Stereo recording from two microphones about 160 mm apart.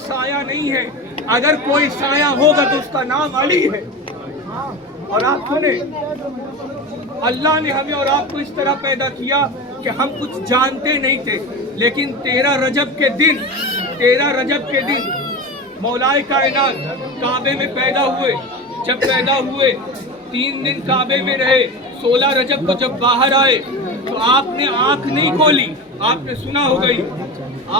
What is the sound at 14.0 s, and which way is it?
Speech, 20° right (ahead or behind).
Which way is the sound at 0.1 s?
20° right (ahead or behind).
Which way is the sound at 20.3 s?
30° right (ahead or behind).